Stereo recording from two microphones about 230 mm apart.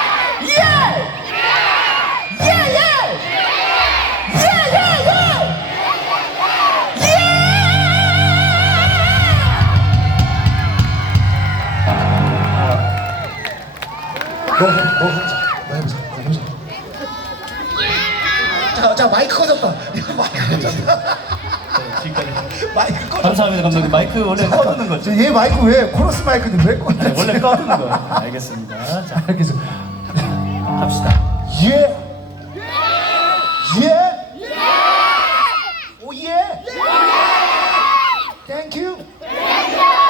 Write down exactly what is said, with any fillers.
너, 너 해보자. 너 해보자. 너 해보자. 자, 자 마이크 꺼졌다. 이거 마이크 꺼졌다. 지금까지 마이크 꺼졌다. 감사합니다, 감독님. 마이크 원래 꺼두는 거죠? 얘 마이크 왜 코러스 마이크는 왜 꺼졌지? 네, 원래 꺼두는 거예요. 알겠습니다. 자, 알겠습니다. 갑시다. 예. 예. 오 예. 땡큐.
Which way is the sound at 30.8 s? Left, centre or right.
Centre.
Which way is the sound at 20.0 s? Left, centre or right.
Right.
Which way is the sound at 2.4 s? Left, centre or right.
Centre.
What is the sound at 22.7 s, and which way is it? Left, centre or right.
Speech, right.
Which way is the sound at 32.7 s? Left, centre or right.
Centre.